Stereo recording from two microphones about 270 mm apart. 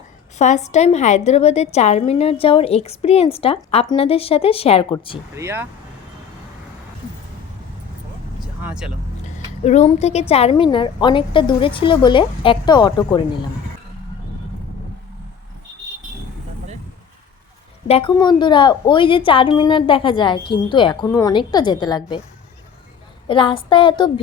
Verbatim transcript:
First time হায়দ্রাবাদে চারমিনার যাওয়ার এক্সপিরিয়েন্সটা আপনাদের সাথে শেয়ার করছি। রুম থেকে চারমিনার অনেকটা দূরে ছিল বলে একটা অটো করে নিলাম। দেখো বন্ধুরা, ওই যে চারমিনার দেখা যায়, কিন্তু এখনো অনেকটা যেতে লাগবে। রাস্তায় এত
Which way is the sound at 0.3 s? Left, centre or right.
Left.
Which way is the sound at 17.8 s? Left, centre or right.
Left.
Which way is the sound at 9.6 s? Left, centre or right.
Left.